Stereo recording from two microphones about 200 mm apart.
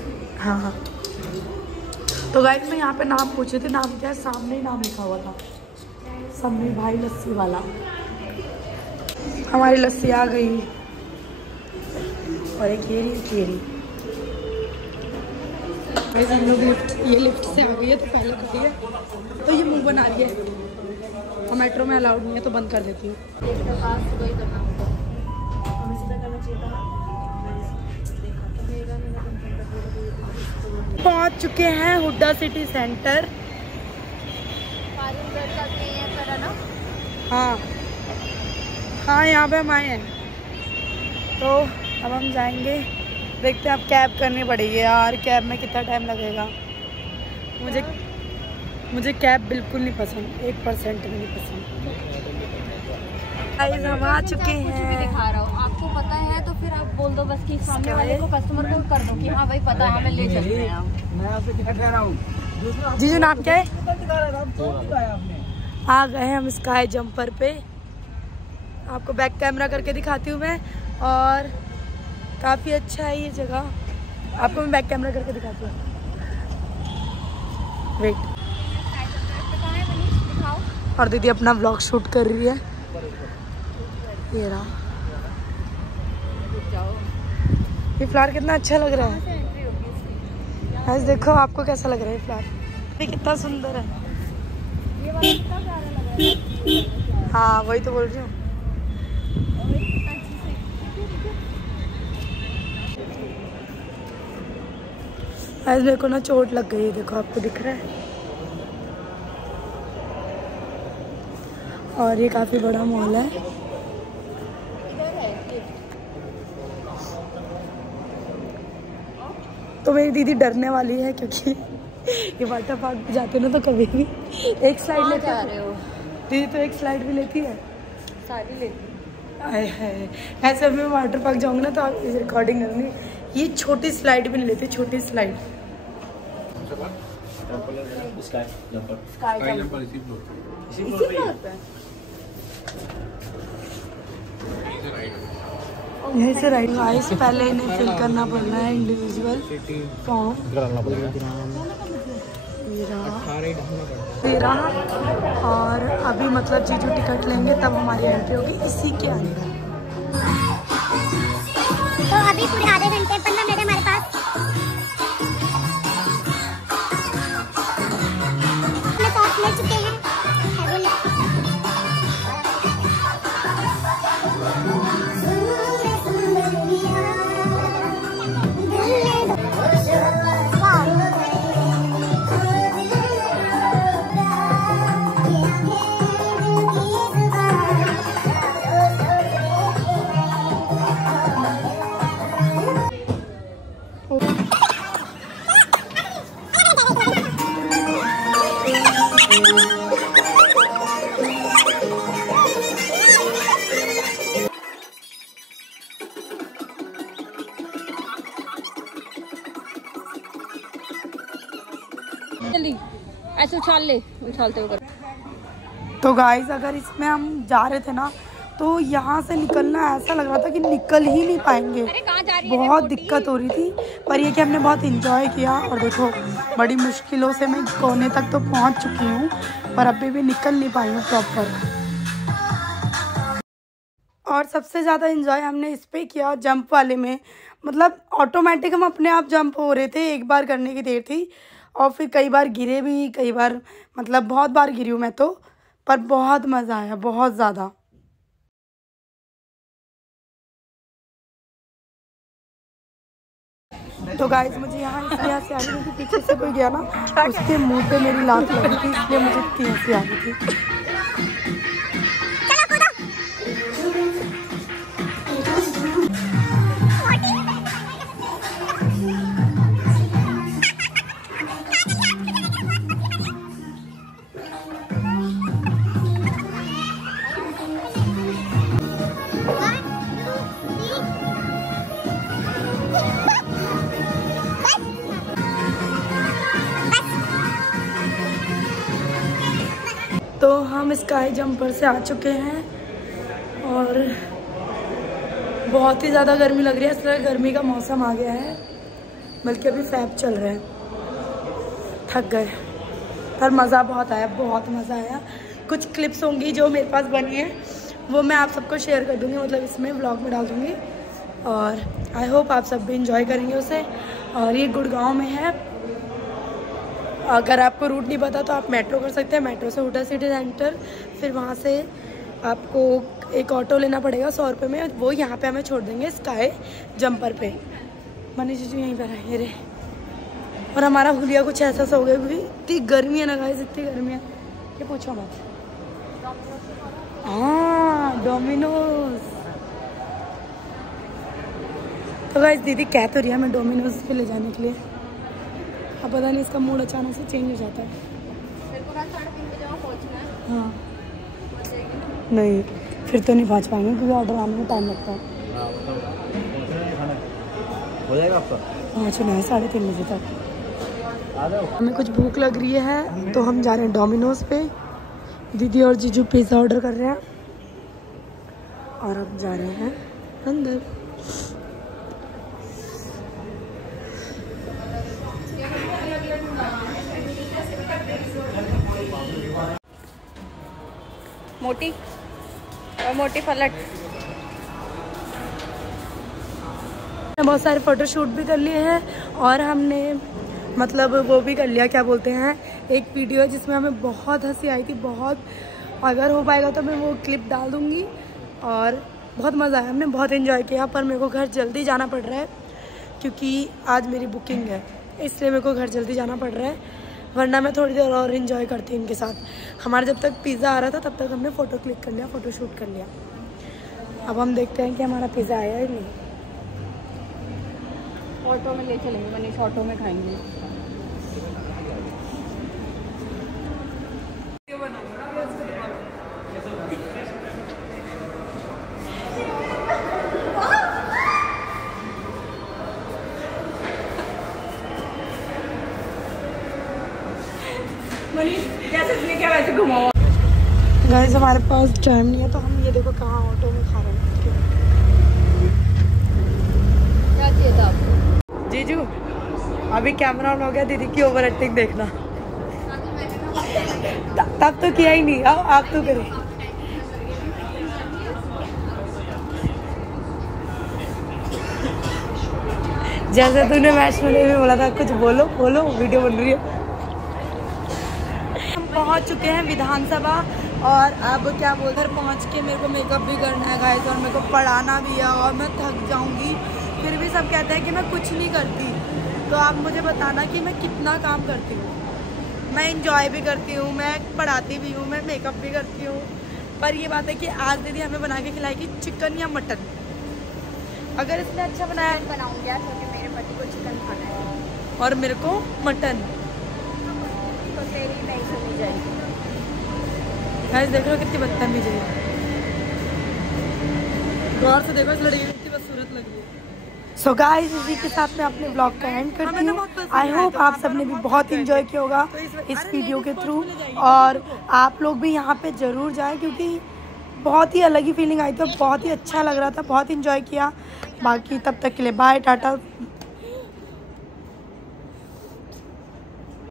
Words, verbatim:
हाँ हाँ तो गाइस मैं यहाँ पे नाम पूछे थे, नाम क्या है, सामने ही नाम लिखा हुआ था, सामने भाई लस्सी वाला। हमारी लस्सी आ गई और एक केरी केरी हम लोग लिफ्ट ये लिफ्ट से आ गई है तो पहले कर दिया तो ये मुंह बना रही है। और मेट्रो में अलाउड नहीं है तो बंद कर देती हूँ। पहुँच चुके हैं हुड्डा सिटी सेंटर। हाँ हाँ यहाँ पे हम आए हैं तो अब हम जाएंगे, देखते हैं अब कैब करनी पड़ेगी यार, कैब में कितना टाइम लगेगा। मुझे मुझे कैब बिल्कुल नहीं पसंद, एक परसेंट भी नहीं पसंद। हम आ चुके हैं, दिखा रहा हूँ आपको पता है तो फिर आप बोल दो बस कि सामने वाले को कस्टमर को कर दो कि हाँ भाई पता है हमें ले चलते हैं। मैं आपसे दिखा रहा हूँ। जीजू नाम क्या है? आ गए हम स्काई जंपर पे, आपको बैक कैमरा करके दिखाती हूँ मैं, और काफ़ी अच्छा है ये जगह, आपको मैं बैक कैमरा करके दिखाती हूँ। वेट, और दीदी अपना व्लॉग शूट कर रही है, ये रहा। ये फ्लावर कितना अच्छा लग रहा है, ऐसे देखो आपको कैसा लग रहा है ये फ्लावर, ये कितना सुंदर है। ये वाला कितना प्यारा लग रहा है। हाँ वही तो बोल रही हूँ। ऐसे मेरे को ना चोट लग गई है, देखो आपको दिख रहा है। और ये काफ़ी बड़ा मॉल है। तो मेरी दीदी डरने वाली है क्योंकि ये वाटर पार्क पे जाते ना तो कभी भी एक स्लाइड लेते आ रहे हो दीदी, तो एक स्लाइड भी लेती है, सारी लेती है। आए है ऐसे मैं वाटर पार्क जाऊँगी ना तो आप रिकॉर्डिंग करूँगी, ये छोटी स्लाइड भी नहीं लेती, छोटी slide. Sky jumper, sky jumper इसी फ्लोर इसी फ्लोर पे यहीं से राइट। गाइस पहले इन्हें फिल करना पड़ना है इंडिविजुअल फॉर्म, तेरह, और अभी मतलब जीजू टिकट लेंगे तब हमारी एंट्री होगी इसी के अंदर। तो अभी पूरे आधे घंटे पंद्रह मिनट हमारे पास, ले चुके हैं। ऐसे उछाल ले, उछालते हुए। तो गाइस अगर इसमें हम जा रहे थे ना तो यहाँ से निकलना ऐसा लग रहा था कि निकल ही नहीं पाएंगे, बहुत दिक्कत हो रही थी। पर ये कि हमने बहुत इंजॉय किया, और देखो बड़ी मुश्किलों से मैं कोने तक तो पहुँच चुकी हूँ पर अभी भी निकल नहीं पाई हूँ प्रॉपर। और सबसे ज़्यादा इंजॉय हमने इस पे किया जंप वाले में, मतलब ऑटोमेटिक हम अपने आप जंप हो रहे थे, एक बार करने की देर थी। और फिर कई बार गिरे भी, कई बार मतलब बहुत बार गिरी हूँ मैं तो, पर बहुत मज़ा आया, बहुत ज़्यादा। तो गाइस मुझे यहाँ इसलिए हंसी आ रही थी कि पीछे से कोई गया ना उसके मुंह पे मेरी लात लगी थी, इसलिए मुझे इतनी हंसी आ रही थी। तो हम स्काई जंपर से आ चुके हैं और बहुत ही ज़्यादा गर्मी लग रही है। इस तरह गर्मी का मौसम आ गया है, बल्कि अभी फैब चल रहा है। थक गए पर मज़ा बहुत आया, बहुत मज़ा आया। कुछ क्लिप्स होंगी जो मेरे पास बनी है, वो मैं आप सबको शेयर कर दूँगी, मतलब इसमें व्लॉग में डाल दूँगी। और आई होप आप सब भी इंजॉय करेंगे उसे। और ये गुड़गांव में है। अगर आपको रूट नहीं पता तो आप मेट्रो कर सकते हैं। मेट्रो से होटल सिटी सेंटर, फिर वहाँ से आपको एक ऑटो लेना पड़ेगा सौ रुपये में। वो यहाँ पे हमें छोड़ देंगे स्काई जंपर पे। मनीष जी यहीं पर है ये रे। और हमारा हुलिया कुछ ऐसा सा हो गया क्योंकि इतनी गर्मी है ना गाइस, इतनी गर्मी है कि पूछो मत। हाँ डोमिनोज। तो गाइस दीदी कह तो रही है मैं डोमिनोज पे ले जाने के लिए। अब पता नहीं इसका मूड अचानक से चेंज हो जाता है। हाँ नहीं फिर तो नहीं पहुँच पाएंगे क्योंकि ऑर्डर आने में टाइम लगता है। हो जाएगा आपका? पहुँचना है साढ़े तीन बजे तक। हमें कुछ भूख लग रही है तो हम जा रहे हैं डोमिनोज पे। दीदी और जीजू पिज़्ज़ा ऑर्डर कर रहे हैं और अब जा रहे हैं अंदर। मोटी और मोटी पलट। बहुत सारे फ़ोटोशूट भी कर लिए हैं और हमने मतलब वो भी कर लिया, क्या बोलते हैं, एक वीडियो जिसमें हमें बहुत हंसी आई थी, बहुत। अगर हो पाएगा तो मैं वो क्लिप डाल दूँगी। और बहुत मज़ा आया, हमने बहुत एंजॉय किया। पर मेरे को घर जल्दी जाना पड़ रहा है क्योंकि आज मेरी बुकिंग है, इसलिए मेरे को घर जल्दी जाना पड़ रहा है। वरना मैं थोड़ी देर और इन्जॉय करती इनके साथ। हमारे जब तक पिज़्ज़ा आ रहा था तब तक हमने फ़ोटो क्लिक कर लिया, फ़ोटो शूट कर लिया। अब हम देखते हैं कि हमारा पिज़्ज़ा आया है नहीं। ऑटो में ले चलेंगे मनीष, ऑटो में खाएंगे। गाइस हमारे पास टाइम नहीं है तो हम ये देखो कहाँ ऑटो में खा रहे हैं। क्या चाहिए था आपको? जीजू अभी कैमरा ऑन हो गया, दीदी की ओवर एक्टिंग देखना। तब तो किया ही नहीं, आओ आप तो करें। जैसे तूने मैच में भी बोला था कुछ बोलो बोलो, वीडियो बन रही है। हम पहुंच चुके हैं विधानसभा और अब क्या बोल घर पहुँच के मेरे को मेकअप भी करना है गाइस और मेरे को पढ़ाना भी है और मैं थक जाऊंगी। फिर भी सब कहते हैं कि मैं कुछ नहीं करती, तो आप मुझे बताना कि मैं कितना काम करती हूँ। मैं इंजॉय भी करती हूँ, मैं पढ़ाती भी हूँ, मैं मेकअप भी करती हूँ। पर ये बात है कि आज दीदी हमें बना के खिलाएगी चिकन या मटन। अगर इसने अच्छा बनाया बनाऊँगी यार, क्योंकि मेरे पति को चिकन खाना है और मेरे को मटन, तो तेरी नहीं सुनी जाएगी। गाइस देख लो कितनी बदतमीज है, गौर से देखो इस लड़की की कितनी बदसूरत लग रही है। सो गाइस इसी के साथ मैं अपने ब्लॉग का एंड करती हूँ। आई होप आप सबने भी बहुत इंजॉय किया होगा इस वीडियो के थ्रू और आप लोग भी यहाँ पे ज़रूर जाएं क्योंकि बहुत ही अलग ही फीलिंग आई थी, बहुत ही अच्छा लग रहा था, बहुत इंजॉय किया। बाकी तब तक के लिए बाय टाटा।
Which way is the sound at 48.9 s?
5° left (ahead or behind).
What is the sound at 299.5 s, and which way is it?
A woman's voice, 10° right (ahead or behind).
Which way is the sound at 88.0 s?
10° left (ahead or behind).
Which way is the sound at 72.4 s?
5° left (ahead or behind).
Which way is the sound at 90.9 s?
15° left (ahead or behind).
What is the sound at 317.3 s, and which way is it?
A woman's voice, 5° right (ahead or behind).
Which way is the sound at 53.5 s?
5° right (ahead or behind).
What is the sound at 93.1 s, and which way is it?
A woman's voice, 5° left (ahead or behind).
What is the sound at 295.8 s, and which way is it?
A woman's voice, 5° left (ahead or behind).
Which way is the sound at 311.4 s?
5° right (ahead or behind).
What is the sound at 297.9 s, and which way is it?
A woman's voice, 15° right (ahead or behind).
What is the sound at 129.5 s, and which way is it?
A woman's voice, 5° left (ahead or behind).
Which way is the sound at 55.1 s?
25° left (ahead or behind).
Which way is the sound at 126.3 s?
Centre (ahead or behind).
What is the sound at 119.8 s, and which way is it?
A woman's voice, 15° right (ahead or behind).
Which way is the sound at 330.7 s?
Centre (ahead or behind).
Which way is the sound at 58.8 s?
35° left (ahead or behind).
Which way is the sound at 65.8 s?
10° right (ahead or behind).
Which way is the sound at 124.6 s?
5° right (ahead or behind).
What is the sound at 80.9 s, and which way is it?
Speech, 15° left (ahead or behind).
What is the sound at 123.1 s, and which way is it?
Speech, 30° right (ahead or behind).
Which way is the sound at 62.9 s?
15° right (ahead or behind).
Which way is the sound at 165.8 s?
35° right (ahead or behind).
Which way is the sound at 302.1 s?
10° right (ahead or behind).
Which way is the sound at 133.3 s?
Centre (ahead or behind).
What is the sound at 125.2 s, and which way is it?
Speech, 20° right (ahead or behind).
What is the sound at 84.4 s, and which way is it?
Speech, 20° left (ahead or behind).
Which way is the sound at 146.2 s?
10° left (ahead or behind).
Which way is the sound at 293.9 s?
10° left (ahead or behind).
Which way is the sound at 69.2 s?
5° right (ahead or behind).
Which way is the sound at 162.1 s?
Centre (ahead or behind).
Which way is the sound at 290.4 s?
5° right (ahead or behind).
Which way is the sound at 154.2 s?
15° left (ahead or behind).